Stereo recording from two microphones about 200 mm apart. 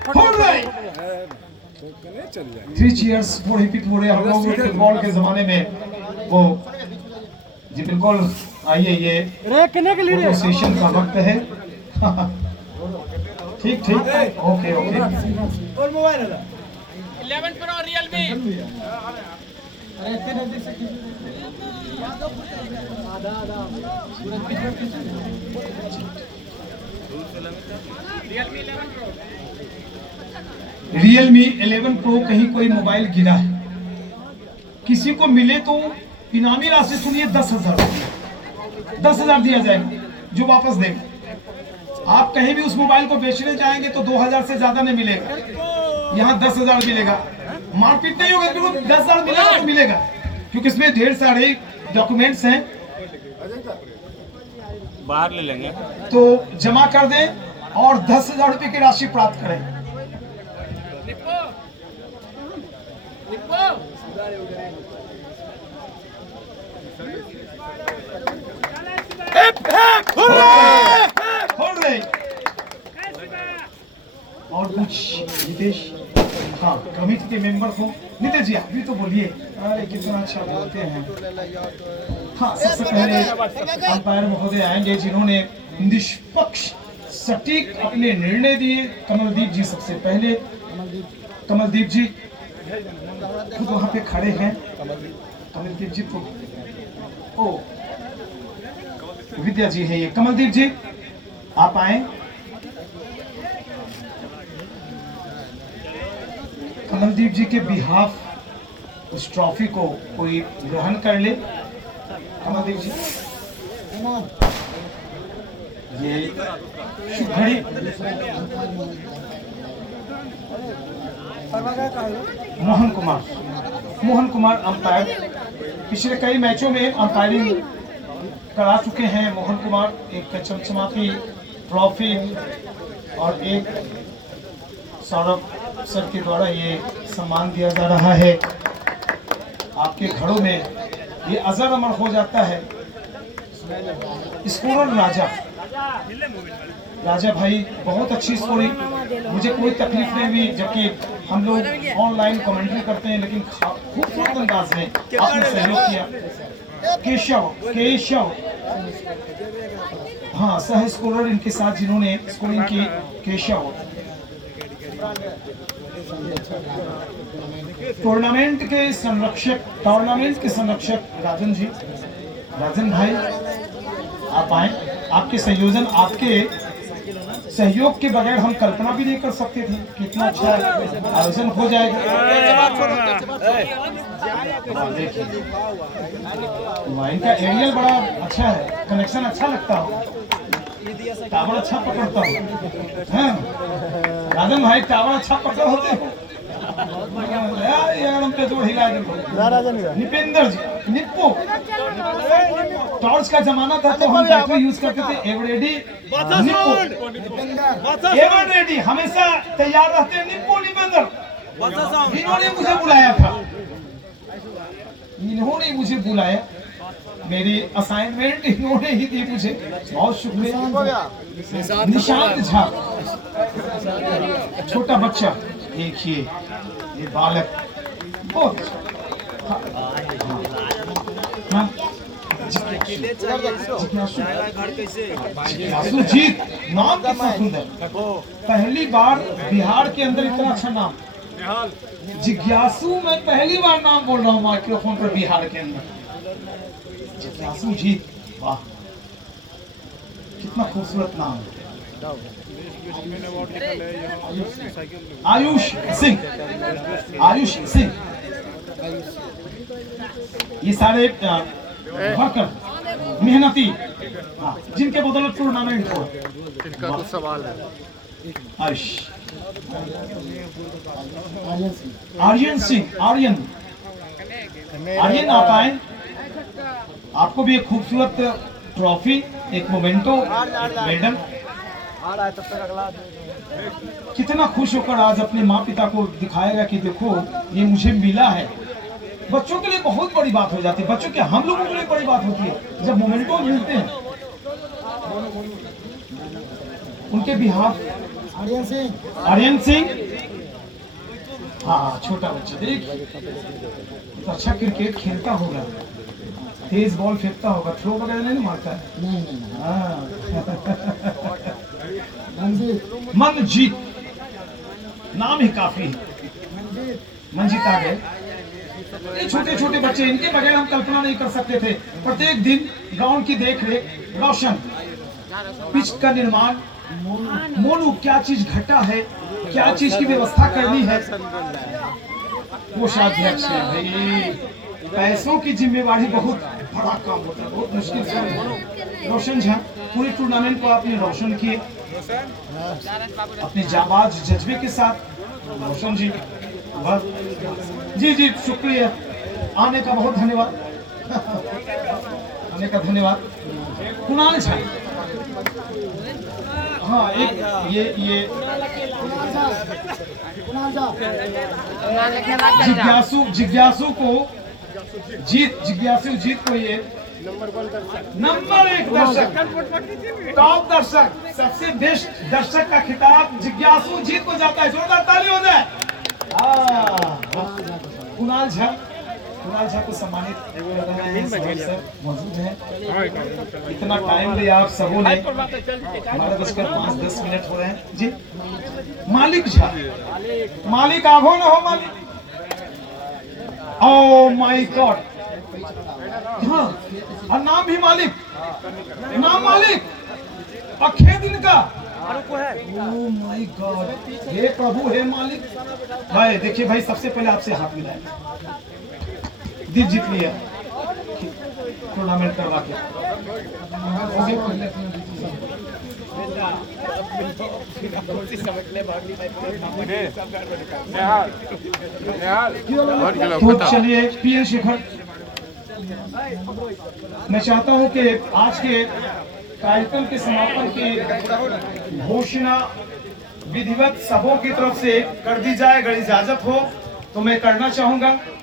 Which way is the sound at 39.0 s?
65° right (ahead or behind).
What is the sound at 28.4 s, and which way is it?
A man's voice, 60° right (ahead or behind).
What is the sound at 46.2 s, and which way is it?
Speech, 65° right (ahead or behind).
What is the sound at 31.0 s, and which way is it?
A man's voice, 60° right (ahead or behind).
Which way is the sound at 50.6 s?
60° right (ahead or behind).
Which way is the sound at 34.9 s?
60° right (ahead or behind).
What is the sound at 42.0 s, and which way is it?
A man's voice, 60° right (ahead or behind).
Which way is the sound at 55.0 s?
30° right (ahead or behind).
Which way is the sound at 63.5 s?
60° right (ahead or behind).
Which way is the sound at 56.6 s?
50° right (ahead or behind).